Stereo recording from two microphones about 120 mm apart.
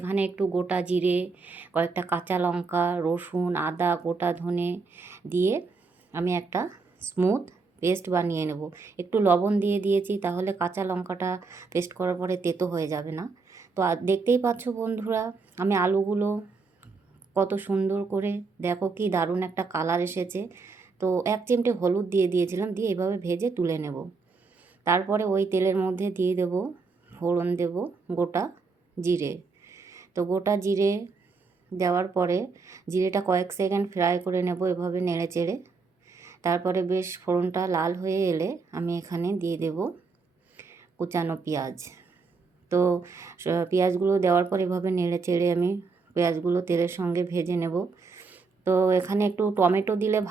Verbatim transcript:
এখানে একটু গোটা জিরে, কয়েকটা কাঁচা লঙ্কা, রসুন, আদা, গোটা ধনে দিয়ে আমি একটা স্মুথ পেস্ট বানিয়ে নেব। একটু লবণ দিয়ে দিয়েছি, তাহলে কাঁচা লঙ্কাটা পেস্ট করার পরে তেতো হয়ে যাবে না। তো দেখতেই পাচ্ছ বন্ধুরা, আমি আলুগুলো কত সুন্দর করে, দেখো কি দারুণ একটা কালার এসেছে। তো এক চিমটে হলুদ দিয়ে দিয়েছিলাম, দিয়ে এভাবে ভেজে তুলে নেব। তারপরে ওই তেলের মধ্যে দিয়ে দেব, ফোড়ন দেব গোটা জিরে। তো গোটা জিরে দেওয়ার পরে জিরেটা কয়েক সেকেন্ড ফ্রাই করে নেব এভাবে নেড়ে চেড়ে। তারপরে বেশ ফোড়নটা লাল হয়ে এলে আমি এখানে দিয়ে দেব কুচানো পেঁয়াজ। তো পেঁয়াজগুলো দেওয়ার পর এভাবে নেড়ে চেড়ে আমি পেঁয়াজগুলো তেলের সঙ্গে ভেজে নেব। তো এখানে একটু টমেটো দিলে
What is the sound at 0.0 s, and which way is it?
A woman's voice, 10° right (ahead or behind).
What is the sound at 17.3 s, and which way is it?
A woman's voice, 15° right (ahead or behind).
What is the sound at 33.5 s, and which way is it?
Speech, 25° right (ahead or behind).